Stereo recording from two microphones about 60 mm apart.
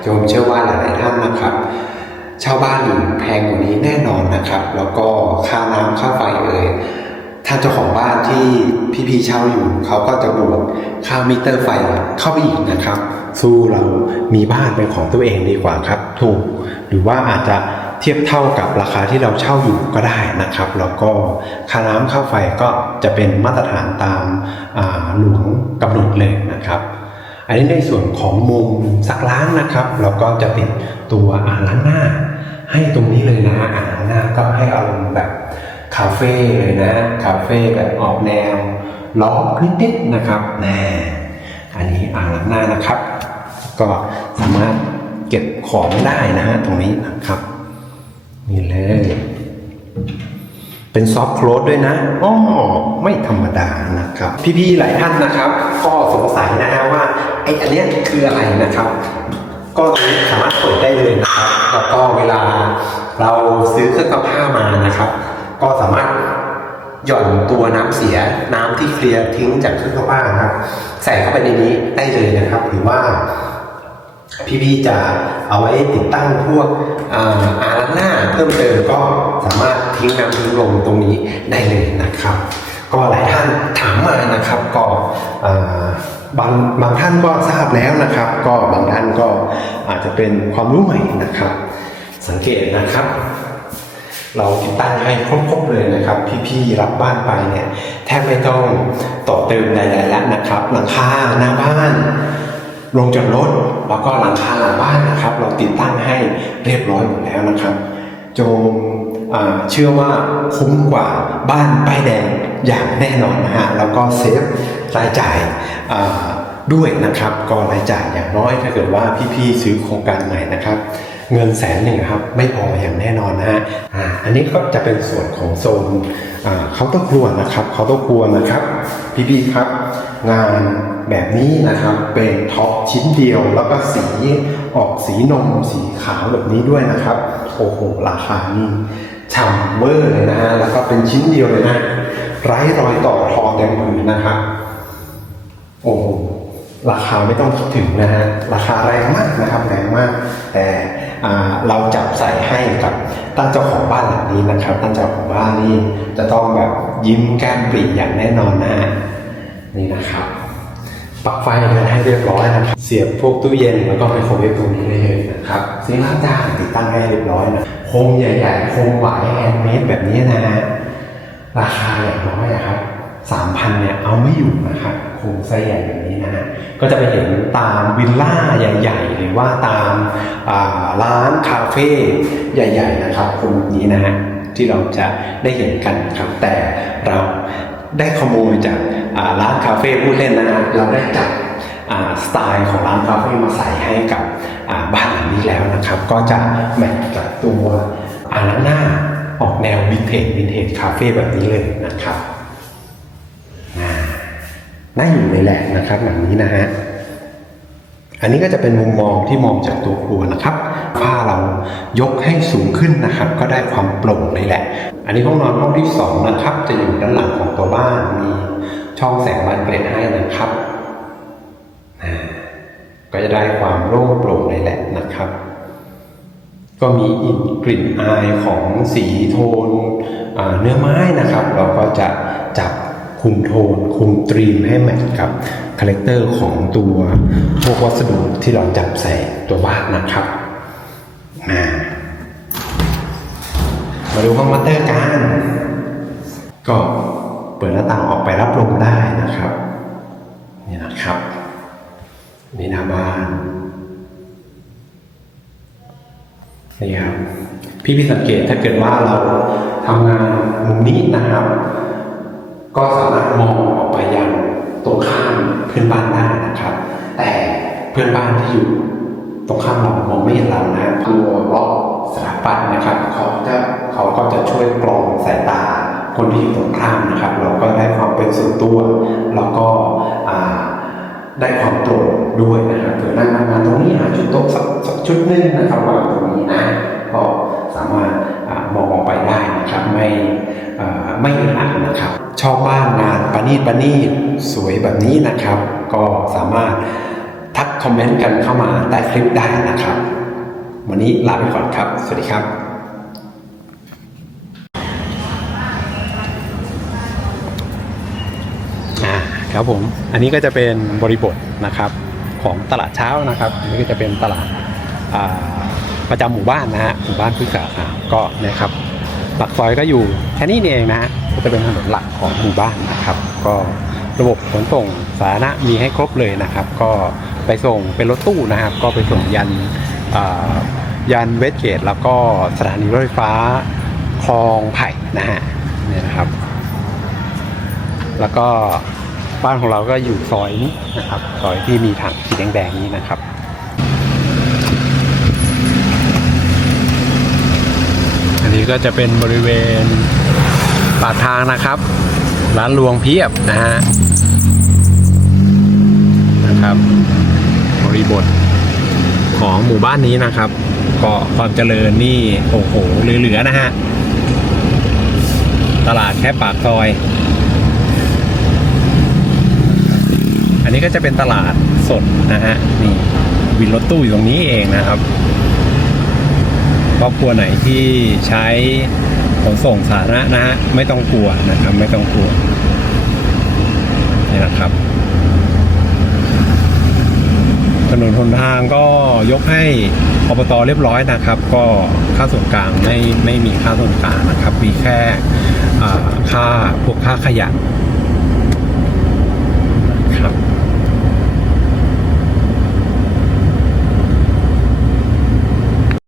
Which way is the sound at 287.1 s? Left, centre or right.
Centre.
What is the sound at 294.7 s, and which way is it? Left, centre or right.
A man's voice, centre.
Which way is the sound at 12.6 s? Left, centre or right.
Right.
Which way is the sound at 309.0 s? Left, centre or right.
Centre.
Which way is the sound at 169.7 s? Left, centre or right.
Left.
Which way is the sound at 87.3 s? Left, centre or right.
Centre.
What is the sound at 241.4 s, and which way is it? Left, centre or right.
Speech, left.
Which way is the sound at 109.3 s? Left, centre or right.
Centre.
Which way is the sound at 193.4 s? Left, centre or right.
Centre.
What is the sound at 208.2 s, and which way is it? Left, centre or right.
Speech, centre.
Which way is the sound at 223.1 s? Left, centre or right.
Centre.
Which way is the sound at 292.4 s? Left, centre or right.
Centre.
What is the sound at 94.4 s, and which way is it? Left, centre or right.
Speech, left.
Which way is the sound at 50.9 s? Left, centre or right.
Centre.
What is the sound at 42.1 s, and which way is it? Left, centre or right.
A man's voice, centre.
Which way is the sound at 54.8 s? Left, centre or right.
Right.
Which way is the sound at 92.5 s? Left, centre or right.
Left.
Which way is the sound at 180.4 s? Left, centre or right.
Centre.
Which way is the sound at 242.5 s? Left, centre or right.
Centre.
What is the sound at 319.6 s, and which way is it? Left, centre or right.
Speech, left.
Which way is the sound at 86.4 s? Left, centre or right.
Right.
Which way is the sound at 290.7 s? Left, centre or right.
Centre.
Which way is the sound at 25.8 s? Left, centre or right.
Centre.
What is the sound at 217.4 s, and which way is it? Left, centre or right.
Speech, centre.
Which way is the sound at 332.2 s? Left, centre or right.
Left.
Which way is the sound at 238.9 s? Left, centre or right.
Left.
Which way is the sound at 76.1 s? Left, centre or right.
Centre.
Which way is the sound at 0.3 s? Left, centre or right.
Centre.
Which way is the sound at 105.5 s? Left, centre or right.
Centre.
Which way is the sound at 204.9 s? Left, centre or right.
Left.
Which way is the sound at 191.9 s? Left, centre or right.
Centre.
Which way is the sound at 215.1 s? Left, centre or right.
Centre.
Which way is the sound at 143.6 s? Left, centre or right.
Left.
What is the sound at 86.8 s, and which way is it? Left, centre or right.
Speech, right.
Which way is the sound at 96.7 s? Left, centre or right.
Centre.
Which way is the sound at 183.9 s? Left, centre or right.
Centre.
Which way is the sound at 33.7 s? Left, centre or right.
Right.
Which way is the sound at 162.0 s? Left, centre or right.
Centre.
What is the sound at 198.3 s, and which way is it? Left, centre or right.
A man's voice, left.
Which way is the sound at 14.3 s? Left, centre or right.
Right.